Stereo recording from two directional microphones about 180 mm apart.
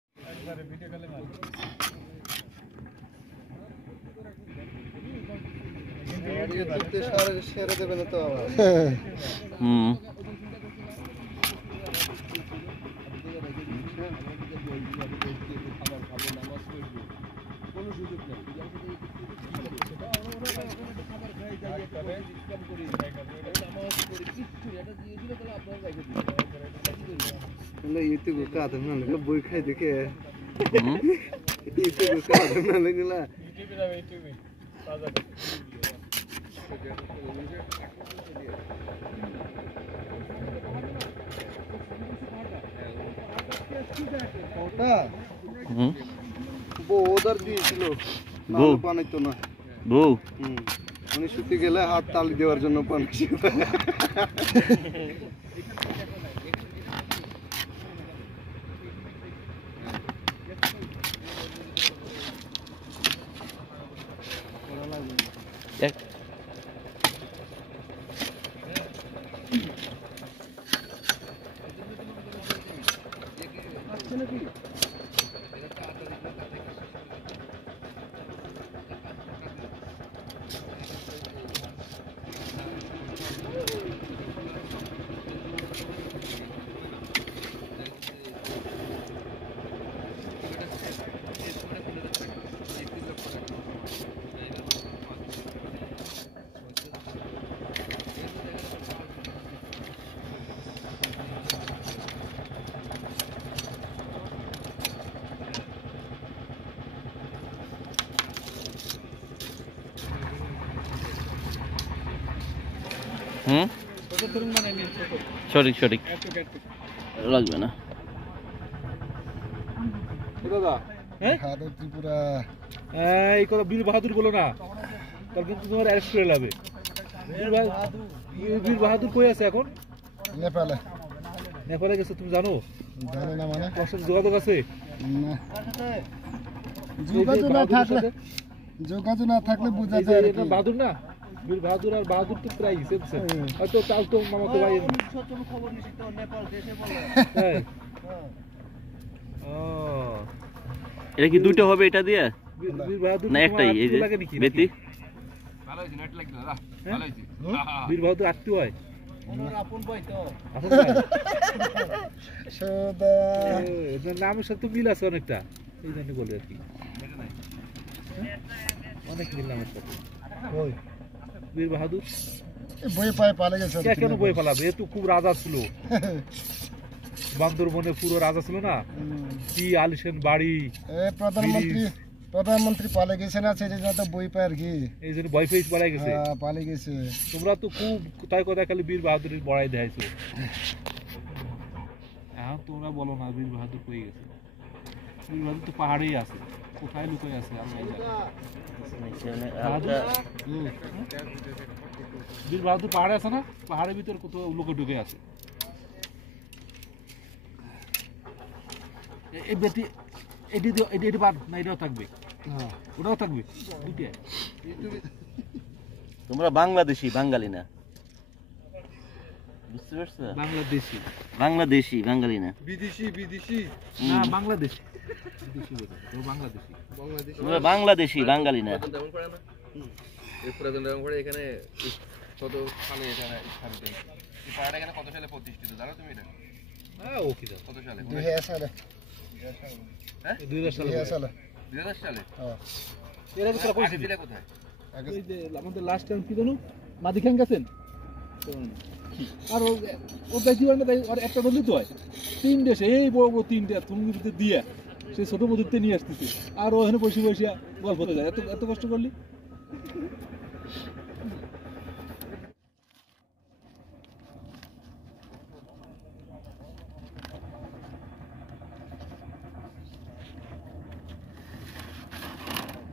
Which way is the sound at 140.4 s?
60° right (ahead or behind).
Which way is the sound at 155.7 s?
30° right (ahead or behind).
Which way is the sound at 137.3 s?
10° right (ahead or behind).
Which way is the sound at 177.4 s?
55° right (ahead or behind).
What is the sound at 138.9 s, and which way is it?
Speech, 5° right (ahead or behind).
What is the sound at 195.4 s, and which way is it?
Speech, 45° right (ahead or behind).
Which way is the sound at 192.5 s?
45° right (ahead or behind).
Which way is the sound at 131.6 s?
55° right (ahead or behind).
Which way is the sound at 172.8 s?
Centre (ahead or behind).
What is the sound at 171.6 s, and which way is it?
Speech, 60° right (ahead or behind).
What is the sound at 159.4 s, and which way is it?
Speech, 35° right (ahead or behind).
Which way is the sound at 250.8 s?
30° left (ahead or behind).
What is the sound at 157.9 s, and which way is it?
Speech, 60° right (ahead or behind).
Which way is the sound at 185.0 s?
60° right (ahead or behind).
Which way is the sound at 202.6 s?
40° right (ahead or behind).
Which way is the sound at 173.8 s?
60° right (ahead or behind).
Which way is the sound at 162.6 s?
10° right (ahead or behind).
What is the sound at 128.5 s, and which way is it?
Speech, 60° right (ahead or behind).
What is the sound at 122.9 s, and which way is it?
Speech, 55° right (ahead or behind).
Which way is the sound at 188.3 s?
60° right (ahead or behind).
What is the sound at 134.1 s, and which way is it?
Speech, 60° right (ahead or behind).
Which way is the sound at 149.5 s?
50° right (ahead or behind).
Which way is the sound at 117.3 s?
Centre (ahead or behind).